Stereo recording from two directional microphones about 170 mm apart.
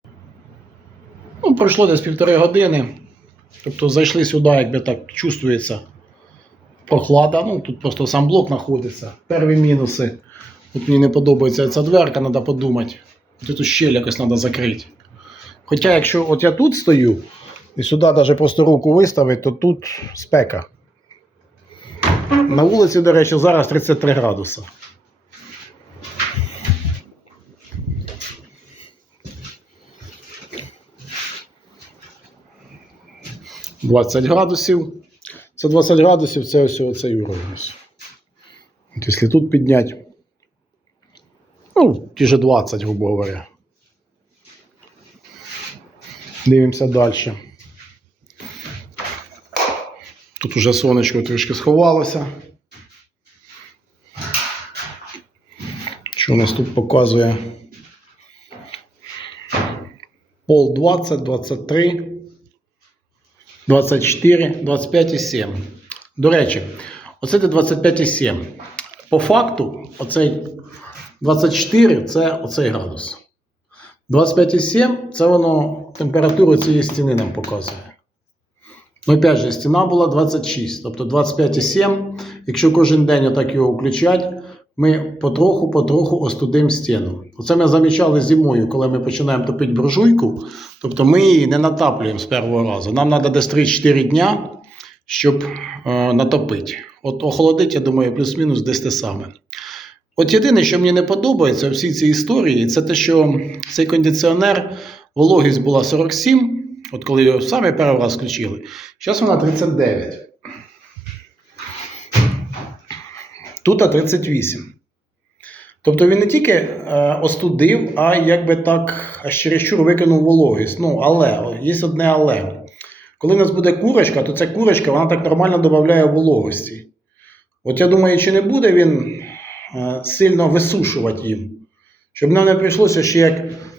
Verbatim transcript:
Ну, пройшло десь півтори години. Тобто зайшли сюди, якби так чувствується прохлада. Ну, тут просто сам блок знаходиться. Перві мінуси. От мені не подобається ця дверка, треба подумати. От цю щель якось треба закрити. Хоча, якщо от я тут стою, і сюди навіть просто руку виставити, то тут спека. На вулиці, до речі, зараз тридцять три градуси. двадцять градусів. Це двадцять градусів, це ось оцей уровень. От якщо тут підняти, ну, ті ж двадцять, грубо говоря. Дивимося далі. Тут уже сонечко трішки сховалося. Що у нас тут показує? Пол двадцять, двадцять три, двадцять чотири, двадцять п'ять і сім. До речі, оце двадцять п'ять і сім. По факту, оцей двадцять чотири – це оцей градус. двадцять п'ять і сім – це воно температуру цієї стіни нам показує. Ну, опять же, стіна була двадцять шість, тобто двадцять п'ять і сім. Якщо кожен день отак його включати, ми потроху-потроху остудимо стіну. Оце ми замічали зимою, коли ми починаємо топити буржуйку, тобто ми її не натаплюємо з першого разу. Нам треба десь три-чотири дня, щоб е, натопити. От охолодити, я думаю, плюс-мінус десь те саме. От єдине, що мені не подобається у всій цій історії, це те, що цей кондиціонер, вологість була сорок сім, от коли його саме перший раз включили. Зараз вона тридцять дев'ять. Тут тридцять вісім. Тобто він не тільки е, остудив, а якби так аж чересчур викинув вологість. Ну, але, є одне але. Коли у нас буде курочка, то ця курочка, вона так нормально додає вологості. От я думаю, чи не буде він е, сильно висушувати їм. Щоб нам не прийшлося ще як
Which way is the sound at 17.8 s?
35° left (ahead or behind).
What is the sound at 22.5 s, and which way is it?
Speech, 20° left (ahead or behind).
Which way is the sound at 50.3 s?
5° right (ahead or behind).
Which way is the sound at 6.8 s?
10° left (ahead or behind).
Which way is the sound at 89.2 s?
5° left (ahead or behind).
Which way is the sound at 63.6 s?
10° left (ahead or behind).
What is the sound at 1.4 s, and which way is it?
Speech, 10° right (ahead or behind).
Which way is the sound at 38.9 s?
15° left (ahead or behind).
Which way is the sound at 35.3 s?
15° left (ahead or behind).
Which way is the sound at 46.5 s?
15° left (ahead or behind).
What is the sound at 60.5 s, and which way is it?
Speech, 25° left (ahead or behind).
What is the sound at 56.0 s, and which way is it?
Speech, 30° left (ahead or behind).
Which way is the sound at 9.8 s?
15° left (ahead or behind).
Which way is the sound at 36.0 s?
45° left (ahead or behind).